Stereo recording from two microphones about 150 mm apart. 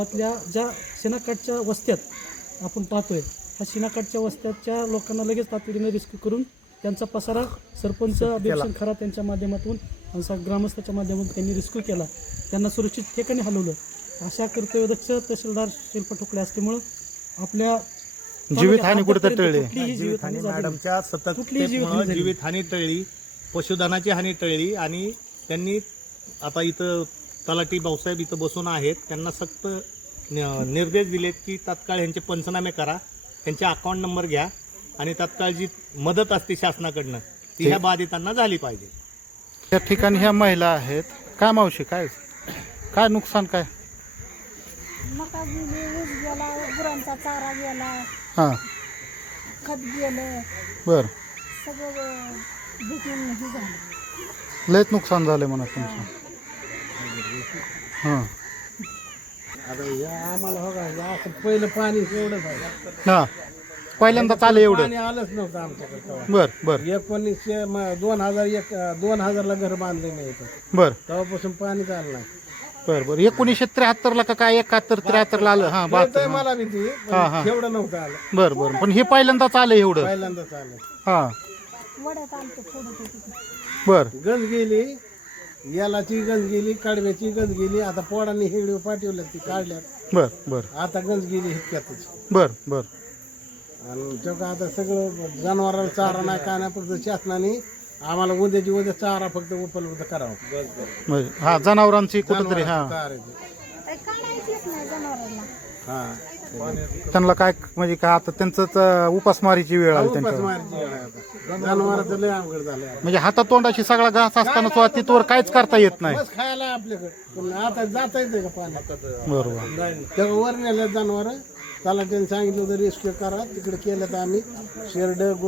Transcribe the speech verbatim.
आपल्या ज्या सीनाकाठच्या वस्त्यात आपण पाहतोय, ह्या सीनाकाठच्या वस्त्याच्या लोकांना लगेच तातडीने रेस्क्यू करून त्यांचा पसारा सरपंच अभिषेक खरा त्यांच्या माध्यमातून आणि ग्रामस्थाच्या माध्यमातून त्यांनी रेस्क्यू केला, त्यांना सुरक्षित ठिकाणी हलवलं. अशा कर्तव्यदक्ष तहसीलदार शिल्पा ठोकळे असल्यामुळं आपल्या जीवितहानी कुठे टळली, जीवितहानी मॅडमच्या सतर्कतेमुळे जीवितहानी टळली, पशुधनाची हानी टळली. आणि त्यांनी आता इथं तलाठी भाऊसाहेब इथं बसून आहेत, त्यांना सक्त निर्देश दिलेत की तात्काळ यांचे पंचनामे करा, त्यांचे अकाउंट नंबर घ्या आणि तात्काळ जी मदत असते शासनाकडनं ती ह्या बाधितांना झाली पाहिजे. त्या ठिकाणी ह्या महिला आहेत. काय मावशी, काय काय नुकसान, काय मका गेला, गुरांचा चारा गेला, हां खत गेलं, बर सगळं भेटून झालं, लयच नुकसान झालं म्हणा तुमचं. हां आता या आम्हाला हो का पहिलं पाणी एवढं झालं, हां पहिल्यांदाच आलं एवढं पाणी आलंच नव्हतं आमच्याकडे. बर बर एकोणीसशे दोन हजार एक दोन हजारला घर बांधले मी इथं. बर तेव्हापासून पाणी चाललं नाही. बर बर एकोणीसशे त्र्याहत्तरला का काय एकाहत्तर त्र्याहत्तरला आलं. हां बहात्तर मला भीती एवढं नव्हतं आलं. बर बर पण हे पहिल्यांदाच आलं एवढं, पहिल्यांदाच आलं. हां बर गंज गेली, यालाची गंज गेली, कडव्याची गंज गेली, आता पोडांनी हेळी पाठवल्या ती काढल्यात. बर बर आता गंज गेली इतक्यातच. बर बर आणि तेव्हा आता सगळं जनावरांना चारा नाही काय नाही, फक्त शासनाने आम्हाला उद्याची उद्या चारा फक्त उपलब्ध करावा. हा जनावरांची कुठेतरी हा हा त्यांना काय म्हणजे काय आता त्यांचं उपासमारीची वेळ आली, जनावरांचं लय अवघड झालं. म्हणजे हातात तोंडाशी सगळा घास असताना सुद्धा तिथवर काहीच करता येत नाही. खायला आपल्याकडे आता जाता येते का पाण्यात. बरोबर तेव्हा वर नेल्या जनावर, त्याला त्यांनी सांगितलं तर रेस्क्यू करा, तिकडे केलं तर आम्ही शेरड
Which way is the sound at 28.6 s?
40° left (ahead or behind).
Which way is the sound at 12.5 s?
50° left (ahead or behind).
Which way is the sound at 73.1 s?
5° left (ahead or behind).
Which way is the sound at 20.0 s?
15° left (ahead or behind).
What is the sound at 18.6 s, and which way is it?
Speech, 15° right (ahead or behind).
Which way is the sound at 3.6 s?
45° left (ahead or behind).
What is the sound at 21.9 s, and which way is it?
Speech, 35° left (ahead or behind).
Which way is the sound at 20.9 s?
20° left (ahead or behind).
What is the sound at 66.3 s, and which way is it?
Speech, 5° left (ahead or behind).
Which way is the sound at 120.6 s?
35° left (ahead or behind).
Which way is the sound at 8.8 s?
45° left (ahead or behind).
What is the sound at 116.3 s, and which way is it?
Cricket, 40° left (ahead or behind).